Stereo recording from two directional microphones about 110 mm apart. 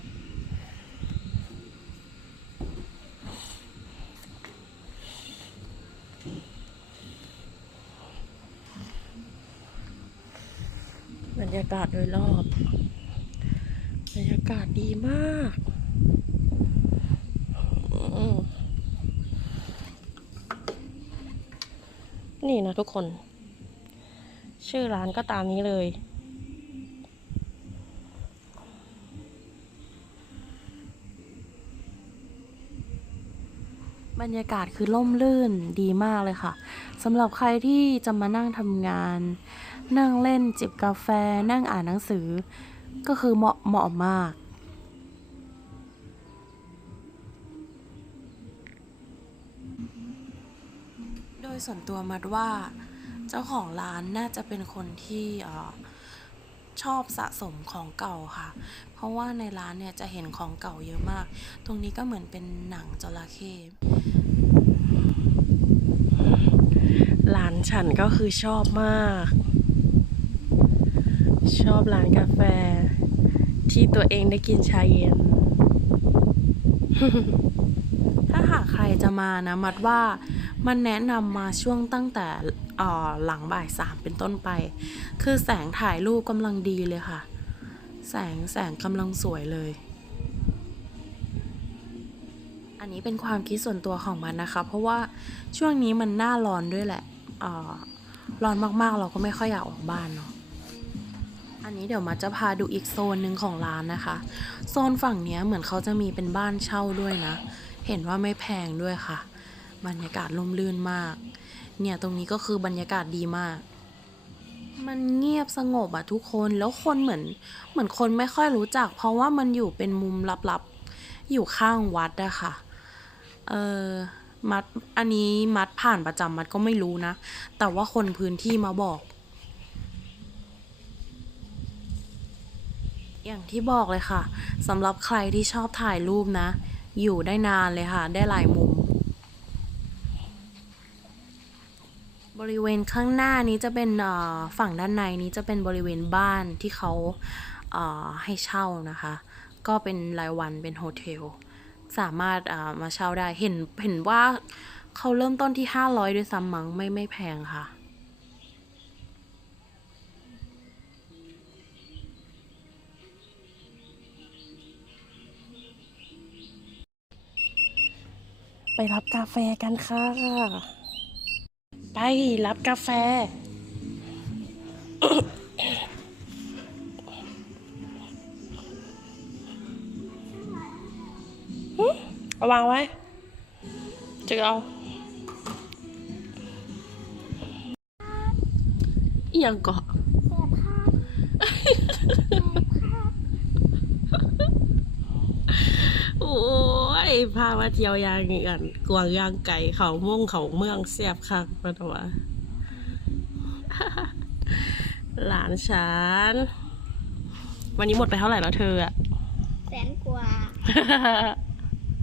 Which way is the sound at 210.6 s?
15° left (ahead or behind).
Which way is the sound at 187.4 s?
5° right (ahead or behind).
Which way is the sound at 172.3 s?
15° right (ahead or behind).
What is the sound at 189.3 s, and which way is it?
A woman's voice, 50° left (ahead or behind).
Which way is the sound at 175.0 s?
25° right (ahead or behind).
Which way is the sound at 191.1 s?
50° left (ahead or behind).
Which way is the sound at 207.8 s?
10° left (ahead or behind).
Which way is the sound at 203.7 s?
40° left (ahead or behind).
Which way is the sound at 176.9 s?
35° right (ahead or behind).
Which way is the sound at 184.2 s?
Centre (ahead or behind).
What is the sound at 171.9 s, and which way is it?
A woman's voice, centre (ahead or behind).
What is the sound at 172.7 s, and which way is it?
A woman's voice, 30° right (ahead or behind).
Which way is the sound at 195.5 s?
45° left (ahead or behind).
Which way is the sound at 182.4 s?
5° right (ahead or behind).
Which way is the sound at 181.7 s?
5° right (ahead or behind).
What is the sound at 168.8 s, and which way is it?
Speech, 25° right (ahead or behind).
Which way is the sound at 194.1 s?
50° left (ahead or behind).